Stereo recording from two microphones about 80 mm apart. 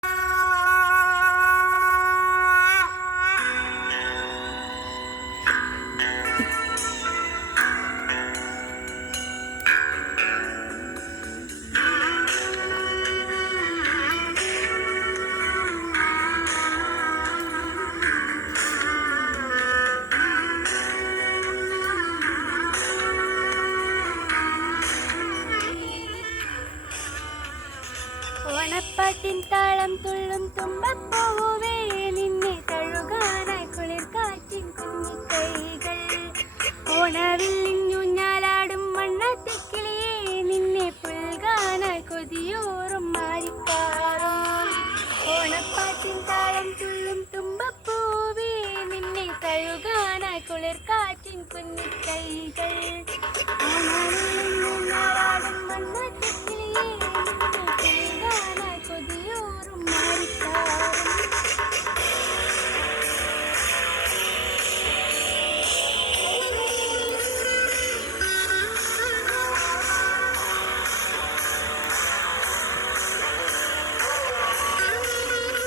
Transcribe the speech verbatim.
ഓണപ്പാട്ടിൻ താളം തുള്ളും തുമ്പപ്പൂവേ നിന്നെ തഴുകാനായി കുളിർ കാറ്റിൻ കുഞ്ഞിക്കൈകൾ. ഓണവില്ലിഞ്ഞൂഞ്ഞാലാടും വണ്ണത്തിക്കിളിയേ നിന്നെ പുൽകാനായി കൊതിയോറും മാറിക്കാറും. ഓണപ്പാട്ടിൻ താളം തുള്ളും തുമ്പപ്പൂവേ നിന്നെ തഴുകാനായി കുളിർ കാറ്റിൻ കുഞ്ഞിക്കൈകൾ. ഓണവില്ലിഞ്ഞൂഞ്ഞാലാടും വണ്ണത്തിക്കിളിയേ കൊതിയോറും മാറിക്കാറും.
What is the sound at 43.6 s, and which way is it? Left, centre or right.
Music, left.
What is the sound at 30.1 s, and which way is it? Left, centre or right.
Music, centre.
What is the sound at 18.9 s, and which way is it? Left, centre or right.
Music, left.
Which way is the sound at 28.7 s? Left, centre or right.
Right.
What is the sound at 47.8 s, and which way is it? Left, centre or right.
Music, left.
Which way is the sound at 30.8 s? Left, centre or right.
Left.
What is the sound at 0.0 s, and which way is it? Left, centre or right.
Shofar, left.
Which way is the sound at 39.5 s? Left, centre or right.
Left.